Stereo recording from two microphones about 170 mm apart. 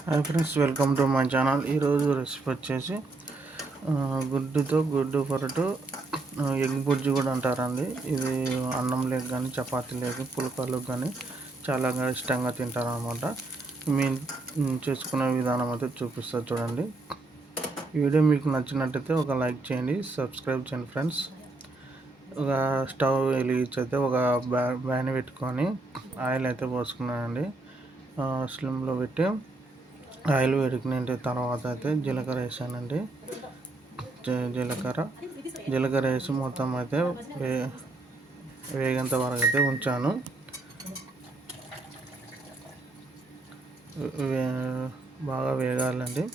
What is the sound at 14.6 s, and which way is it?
Speech, 10° right (ahead or behind).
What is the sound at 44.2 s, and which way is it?
Speech, 5° right (ahead or behind).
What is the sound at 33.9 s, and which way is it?
Speech, 5° right (ahead or behind).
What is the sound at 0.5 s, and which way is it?
Speech, 10° right (ahead or behind).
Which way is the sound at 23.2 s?
10° right (ahead or behind).